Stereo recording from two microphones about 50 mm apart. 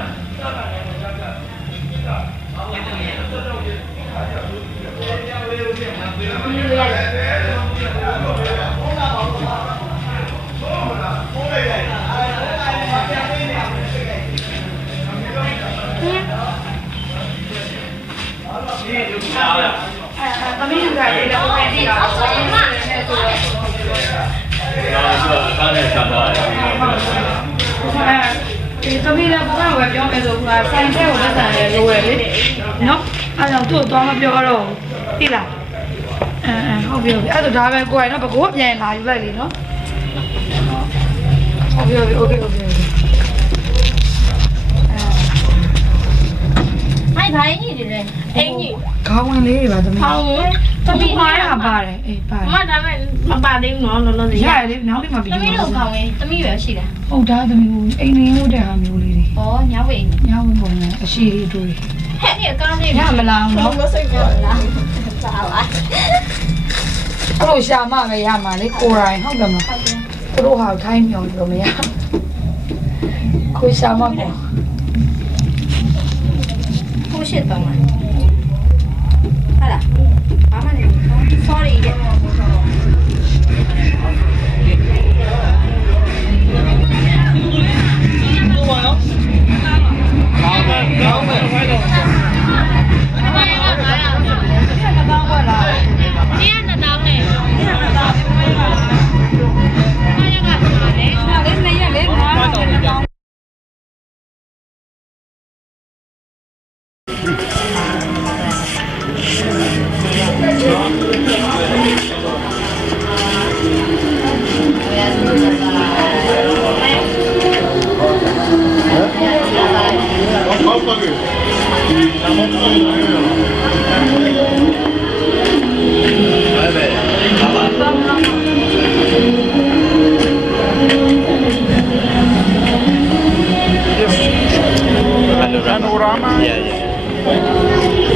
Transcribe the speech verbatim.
Kami juga tidak berani kalau刚才想到了。哎，ဒီသမီးလည်းဘုရားဝယ်ပြောမယ်ဆိုကဆိုင်တဲ့ကိုလည်းဆိုင်တယ်လိုရလေနော်အဲ့တော့သူ့တော့မပြောတော့သိလားအဲအဲဟုတ်ပြီအဲ့တော့ဒါပဲကိုယ်ကနော်ဘကိုးပြန်လာယူလိုက်လေနော်ဟုတ်ပြီโอเคโอเคအဲ့ဘာအင်းကြီးတွေအင်းကြီးခေါင်းဝင်လေးတွေပါသမီးခေါင်းဝင်သမီးအားရပါတယ်အေးပါတယ်မဒါမဲ့မပါသေးဘူးနော်လောလောဆယ်ရတယ်လေနောက်လေးမှပြီးသမီးတို့ခေါင်းဝင်သမီးရရှိတာဟုတ်ဒါသမီးအိမ်လေးဟုတ်တဲ့ဟာမျိုးလေးတွေဩညဝိတ်ညဝိတ်ပုံနဲ့အရှိလေးတို့ဟဲ့ဒီအကောင်းလေးရမလားနော်မစိတ်ကြလားစားပါတို့ရှာမပဲရမှာလေကိုရိုင်းဟုတ်တယ်မလားတို့ဟာခိုင်းမြော်လို့မရကိုရှာမပေါ့ကိုရှစ်တော့မှာဟာလားဘာမှမ sorry တဲ့တို့ပါရောကောင်းမယ်ကောင်းမယ်ဖိုက်တော့Panorama. Yeah, yeah.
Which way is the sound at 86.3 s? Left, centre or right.
Centre.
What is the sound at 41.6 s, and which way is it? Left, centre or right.
Speech, centre.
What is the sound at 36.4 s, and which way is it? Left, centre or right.
Speech, centre.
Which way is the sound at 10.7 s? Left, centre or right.
Centre.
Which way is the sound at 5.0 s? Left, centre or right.
Centre.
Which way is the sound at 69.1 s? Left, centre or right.
Left.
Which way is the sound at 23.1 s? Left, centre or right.
Centre.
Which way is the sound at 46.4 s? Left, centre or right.
Left.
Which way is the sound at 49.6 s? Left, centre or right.
Centre.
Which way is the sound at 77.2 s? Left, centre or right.
Left.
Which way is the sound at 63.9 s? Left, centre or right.
Left.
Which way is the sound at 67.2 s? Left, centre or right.
Left.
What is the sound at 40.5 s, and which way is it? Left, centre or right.
Music, centre.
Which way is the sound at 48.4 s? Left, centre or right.
Left.